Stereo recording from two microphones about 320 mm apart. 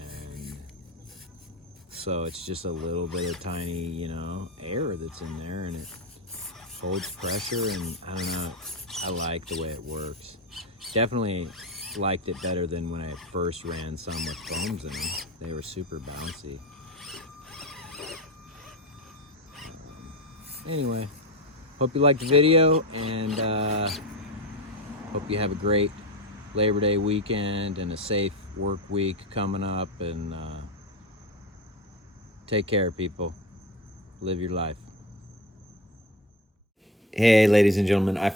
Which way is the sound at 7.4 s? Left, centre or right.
Centre.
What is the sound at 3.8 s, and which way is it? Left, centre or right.
Speech, centre.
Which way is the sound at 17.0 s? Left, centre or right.
Centre.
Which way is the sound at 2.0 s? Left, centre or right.
Centre.